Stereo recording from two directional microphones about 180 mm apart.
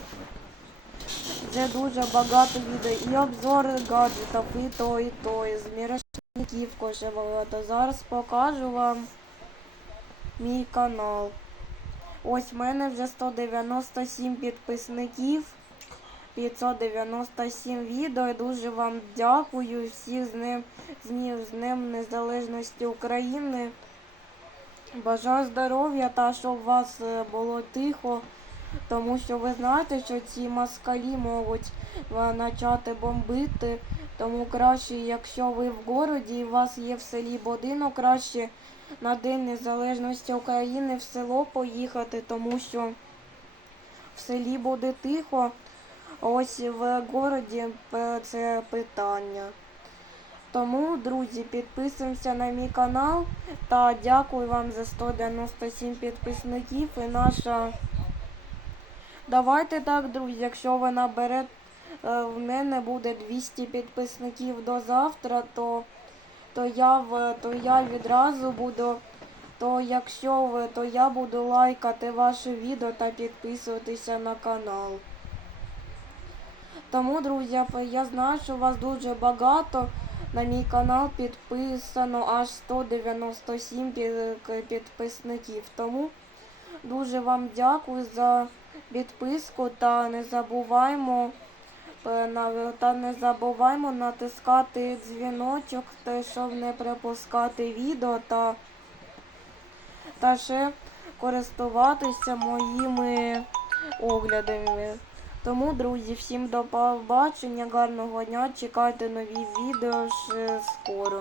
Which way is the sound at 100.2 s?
20° right (ahead or behind).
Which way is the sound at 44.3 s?
15° right (ahead or behind).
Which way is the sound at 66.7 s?
25° right (ahead or behind).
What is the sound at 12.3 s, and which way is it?
Speech, 15° right (ahead or behind).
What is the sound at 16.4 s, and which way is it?
Speech, 15° right (ahead or behind).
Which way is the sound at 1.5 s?
15° right (ahead or behind).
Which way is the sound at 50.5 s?
20° right (ahead or behind).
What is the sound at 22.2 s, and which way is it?
Speech, 20° right (ahead or behind).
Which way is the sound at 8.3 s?
5° right (ahead or behind).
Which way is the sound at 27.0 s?
20° right (ahead or behind).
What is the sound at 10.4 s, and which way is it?
Speech, 15° right (ahead or behind).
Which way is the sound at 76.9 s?
20° right (ahead or behind).